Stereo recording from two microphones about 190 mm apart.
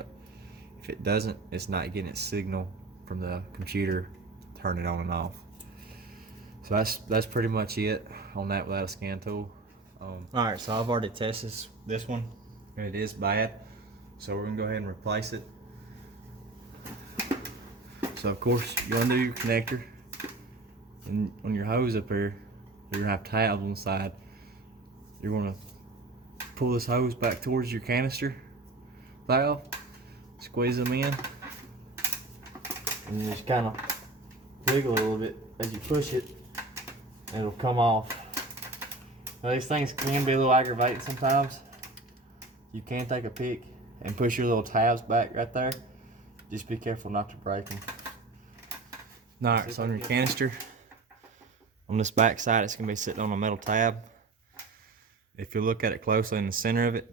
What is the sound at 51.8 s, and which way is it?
Speech, 35° right (ahead or behind).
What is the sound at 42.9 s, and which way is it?
Speech, 40° right (ahead or behind).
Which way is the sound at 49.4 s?
55° right (ahead or behind).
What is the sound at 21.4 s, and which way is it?
Speech, 55° right (ahead or behind).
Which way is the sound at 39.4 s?
35° right (ahead or behind).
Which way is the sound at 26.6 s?
50° right (ahead or behind).